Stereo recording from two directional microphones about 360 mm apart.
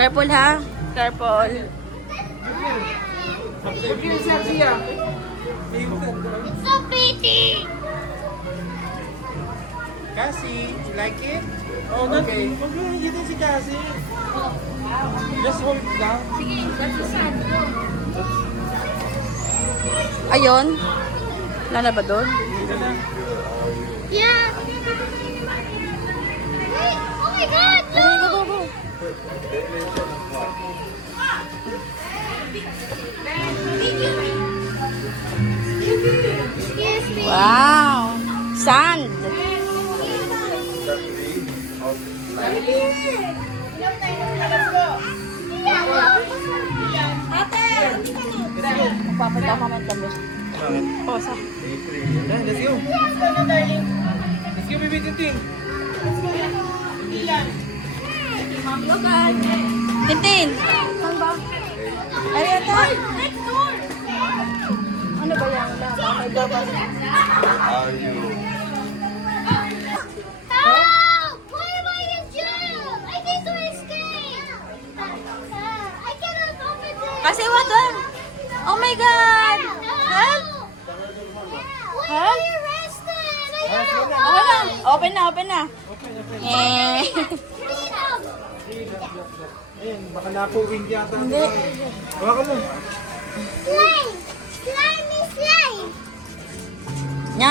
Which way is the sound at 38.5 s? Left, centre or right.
Centre.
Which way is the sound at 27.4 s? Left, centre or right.
Right.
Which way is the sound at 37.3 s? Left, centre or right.
Centre.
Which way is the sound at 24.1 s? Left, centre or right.
Right.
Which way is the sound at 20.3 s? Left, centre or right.
Centre.